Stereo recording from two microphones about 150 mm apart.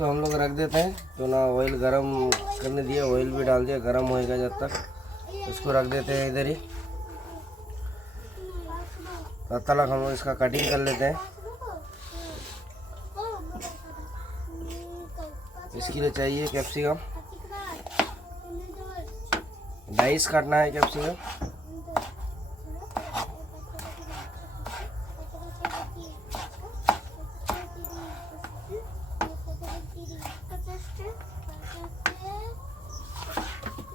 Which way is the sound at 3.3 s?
15° right (ahead or behind).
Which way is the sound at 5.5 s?
20° right (ahead or behind).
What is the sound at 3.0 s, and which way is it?
Speech, 5° right (ahead or behind).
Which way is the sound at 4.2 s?
5° right (ahead or behind).